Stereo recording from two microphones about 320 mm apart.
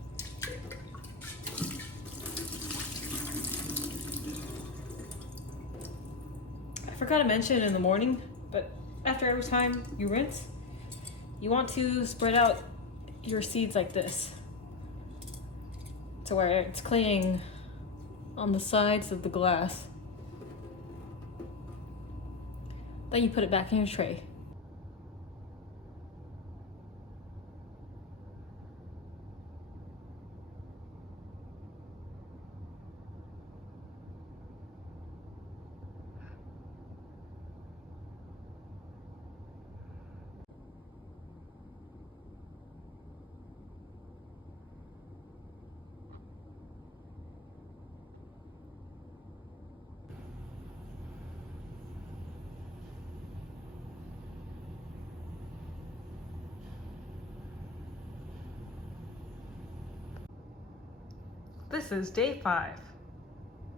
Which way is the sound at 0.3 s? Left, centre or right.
Centre.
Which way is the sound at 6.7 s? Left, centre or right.
Left.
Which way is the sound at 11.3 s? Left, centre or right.
Centre.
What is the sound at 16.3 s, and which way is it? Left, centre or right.
A woman's voice, centre.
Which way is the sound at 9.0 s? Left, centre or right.
Left.